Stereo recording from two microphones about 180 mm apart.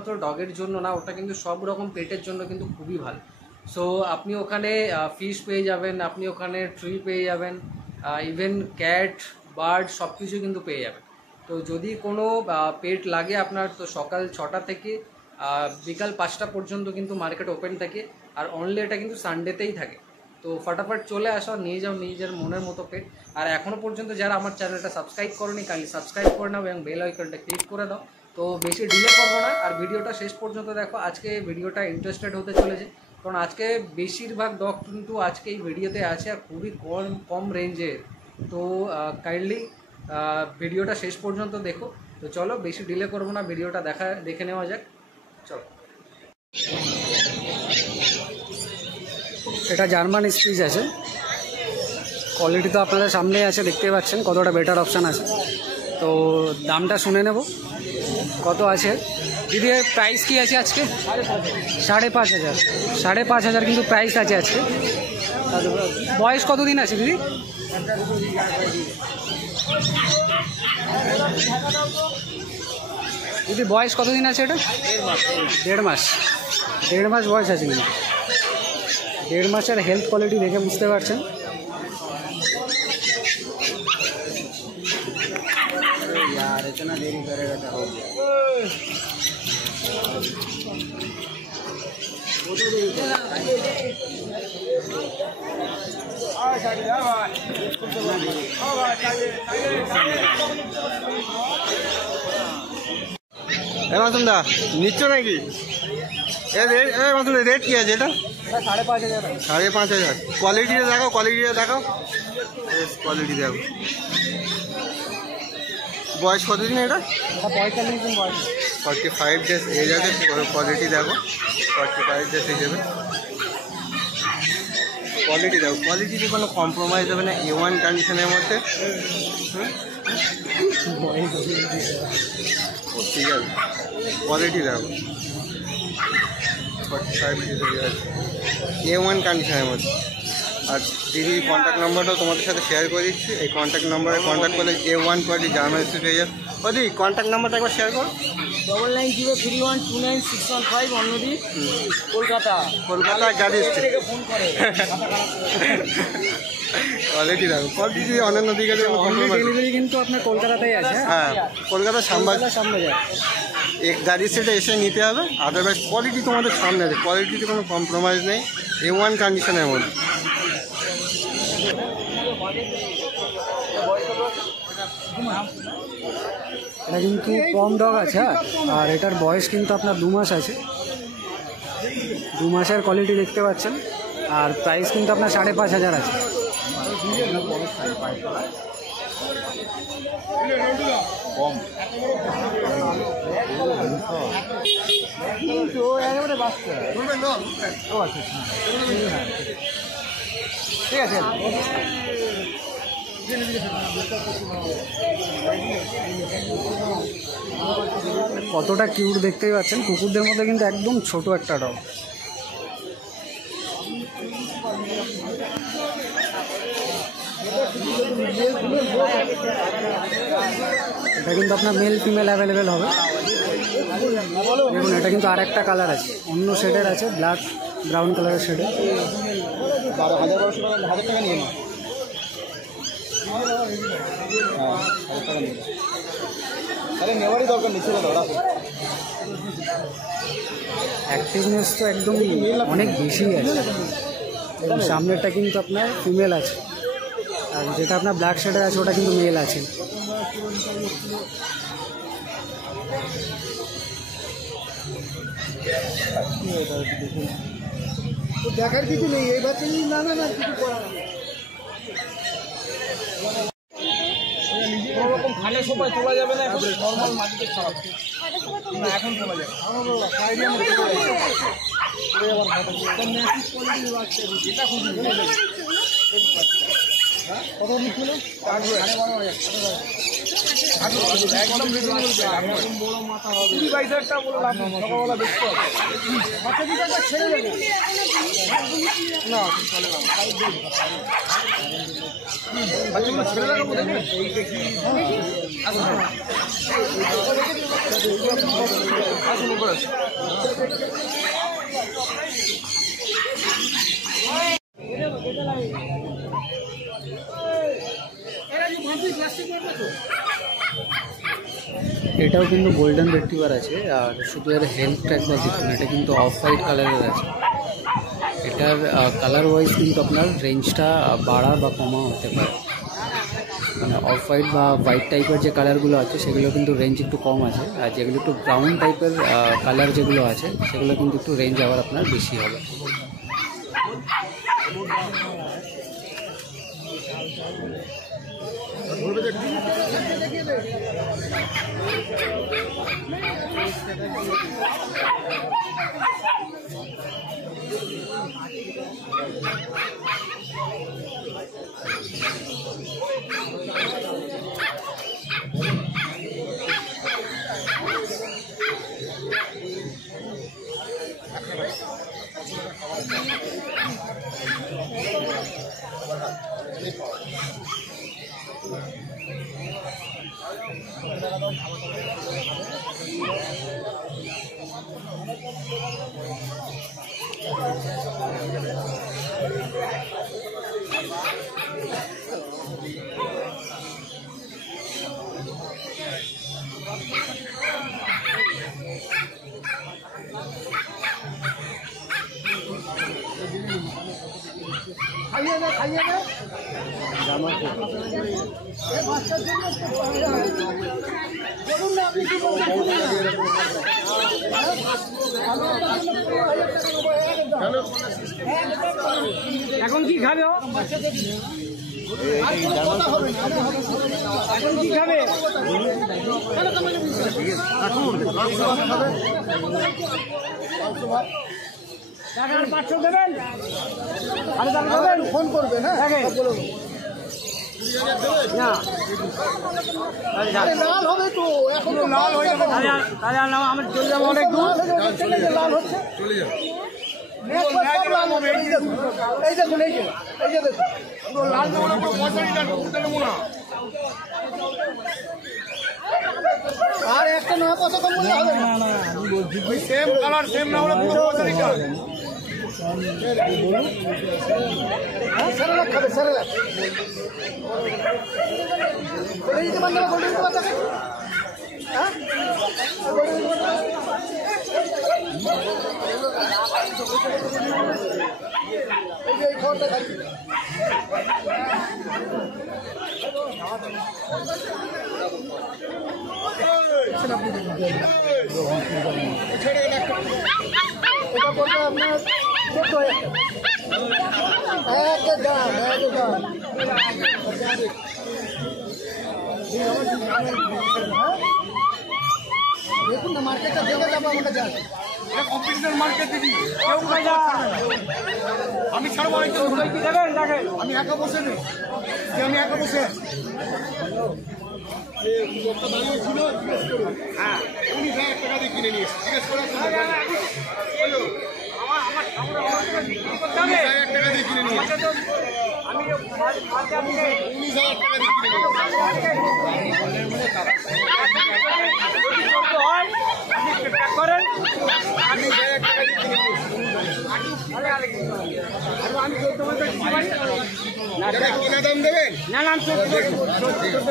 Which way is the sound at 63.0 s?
5° right (ahead or behind).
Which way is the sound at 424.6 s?
15° left (ahead or behind).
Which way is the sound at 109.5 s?
15° right (ahead or behind).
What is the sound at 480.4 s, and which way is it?
Dog, centre (ahead or behind).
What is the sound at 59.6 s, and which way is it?
Speech, 15° right (ahead or behind).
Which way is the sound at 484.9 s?
25° left (ahead or behind).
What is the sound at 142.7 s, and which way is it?
Speech, 5° left (ahead or behind).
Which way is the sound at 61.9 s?
20° right (ahead or behind).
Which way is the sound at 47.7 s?
35° right (ahead or behind).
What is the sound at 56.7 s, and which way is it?
Speech, 10° right (ahead or behind).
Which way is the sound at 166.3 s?
10° right (ahead or behind).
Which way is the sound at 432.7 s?
Centre (ahead or behind).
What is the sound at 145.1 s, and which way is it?
Speech, centre (ahead or behind).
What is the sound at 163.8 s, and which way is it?
Speech, 5° left (ahead or behind).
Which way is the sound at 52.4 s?
15° right (ahead or behind).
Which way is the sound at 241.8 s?
30° right (ahead or behind).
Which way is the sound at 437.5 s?
5° left (ahead or behind).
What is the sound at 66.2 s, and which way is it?
Speech, 5° right (ahead or behind).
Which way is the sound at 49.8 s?
20° right (ahead or behind).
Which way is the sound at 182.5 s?
20° right (ahead or behind).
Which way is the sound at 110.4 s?
5° right (ahead or behind).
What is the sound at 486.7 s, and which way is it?
Speech, 5° left (ahead or behind).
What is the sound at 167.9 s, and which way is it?
Speech, centre (ahead or behind).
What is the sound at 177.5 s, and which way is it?
A man's voice, 30° right (ahead or behind).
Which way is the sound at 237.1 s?
35° right (ahead or behind).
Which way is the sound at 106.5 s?
10° right (ahead or behind).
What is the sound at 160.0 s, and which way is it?
Speech, 45° right (ahead or behind).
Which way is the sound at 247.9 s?
25° right (ahead or behind).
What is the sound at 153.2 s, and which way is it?
Speech, 5° right (ahead or behind).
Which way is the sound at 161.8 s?
15° left (ahead or behind).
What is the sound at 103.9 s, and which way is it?
Speech, 15° right (ahead or behind).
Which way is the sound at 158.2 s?
Centre (ahead or behind).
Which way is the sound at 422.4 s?
65° left (ahead or behind).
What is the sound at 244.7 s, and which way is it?
Speech, 20° right (ahead or behind).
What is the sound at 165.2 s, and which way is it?
Speech, 5° right (ahead or behind).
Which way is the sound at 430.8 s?
20° left (ahead or behind).